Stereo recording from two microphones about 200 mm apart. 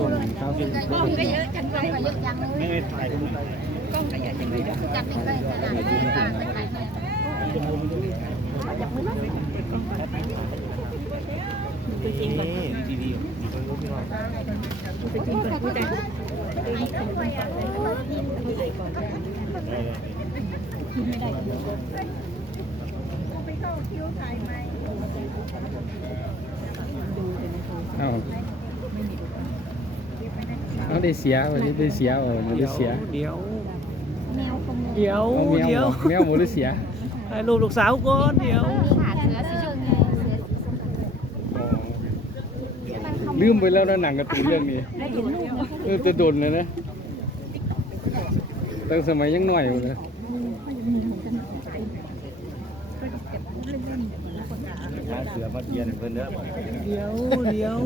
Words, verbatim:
กล้องก็เยอะจังเลยเยอะจังเลยไม่ถ่ายตรงนี้กล้องก็เยอะจังเลยจับติดเลยขนาดนี้ตาจะถ่ายไหมตัวจริงก่อนดีดีตัวจริงก่อนผู้ใดผู้ใดก่อนไม่ได้ไปเข้าคิวถ่ายไหมเอาเอาได้เสียวันนี้ได้เสียโอ้ไม่ได้เสียเดี๋ยวเดี๋ยวเดี๋ยวแมวหมูได้เสียให้ลูกลูกสาวก่อนเดี๋ยวลืมไปแล้วนะหนังการ์ตูนเรื่องนี้เออจะโดนเลยนะตั้งสมัยยังหน่อยอยู่เลยเสือมาเทียนเพิ่นเด้อเดี๋ยวเดี๋ยว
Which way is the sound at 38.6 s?
5° right (ahead or behind).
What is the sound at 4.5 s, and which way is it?
Speech, 55° right (ahead or behind).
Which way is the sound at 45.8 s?
45° left (ahead or behind).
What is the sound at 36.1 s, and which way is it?
Speech, 50° left (ahead or behind).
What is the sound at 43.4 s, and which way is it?
Speech, 45° left (ahead or behind).